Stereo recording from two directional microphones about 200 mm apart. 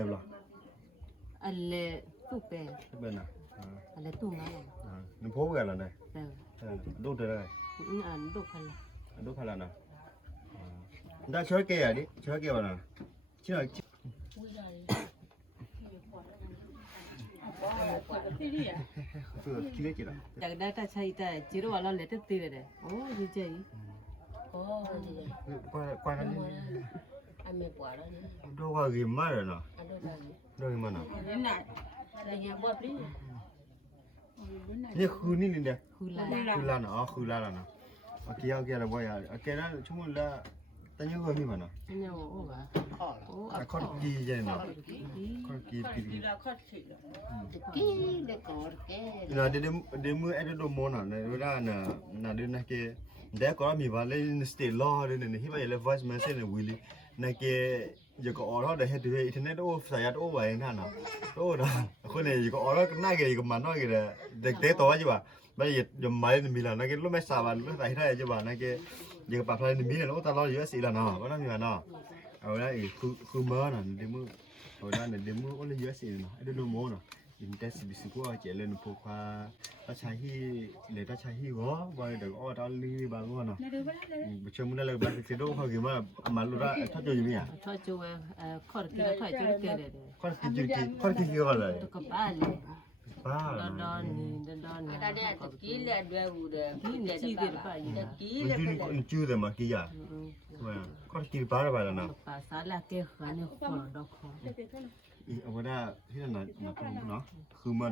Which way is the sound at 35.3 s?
Centre (ahead or behind).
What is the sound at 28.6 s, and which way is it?
Speech, 5° left (ahead or behind).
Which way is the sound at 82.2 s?
Centre (ahead or behind).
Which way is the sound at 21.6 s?
5° right (ahead or behind).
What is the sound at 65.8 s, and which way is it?
A man's voice, centre (ahead or behind).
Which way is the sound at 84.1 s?
45° left (ahead or behind).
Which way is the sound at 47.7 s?
15° left (ahead or behind).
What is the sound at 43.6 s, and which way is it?
A man's voice, 5° left (ahead or behind).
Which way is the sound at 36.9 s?
Centre (ahead or behind).